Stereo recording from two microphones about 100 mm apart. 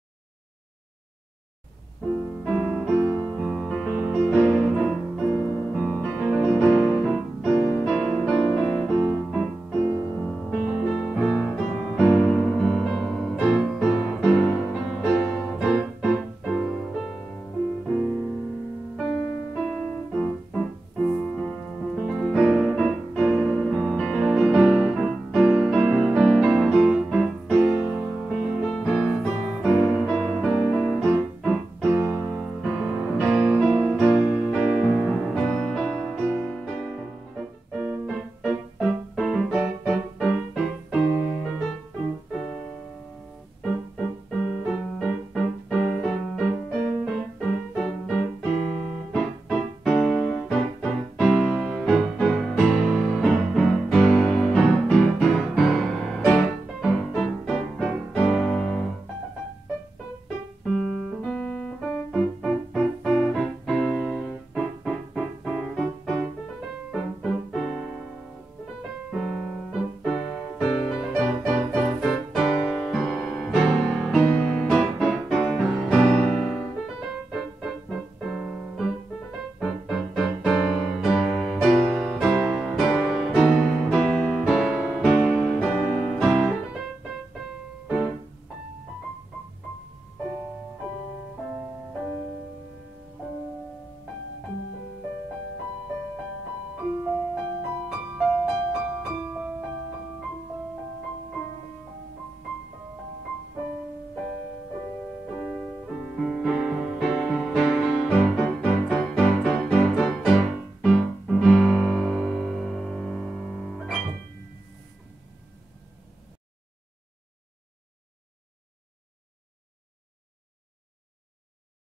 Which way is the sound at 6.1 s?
10° right (ahead or behind).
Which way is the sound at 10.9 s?
5° left (ahead or behind).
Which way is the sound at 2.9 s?
25° right (ahead or behind).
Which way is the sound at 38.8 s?
Centre (ahead or behind).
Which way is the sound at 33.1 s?
5° left (ahead or behind).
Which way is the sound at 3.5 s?
5° left (ahead or behind).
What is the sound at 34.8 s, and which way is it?
Music, 5° left (ahead or behind).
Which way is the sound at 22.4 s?
Centre (ahead or behind).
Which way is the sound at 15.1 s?
Centre (ahead or behind).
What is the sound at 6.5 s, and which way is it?
Music, 10° left (ahead or behind).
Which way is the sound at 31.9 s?
25° right (ahead or behind).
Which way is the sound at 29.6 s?
5° right (ahead or behind).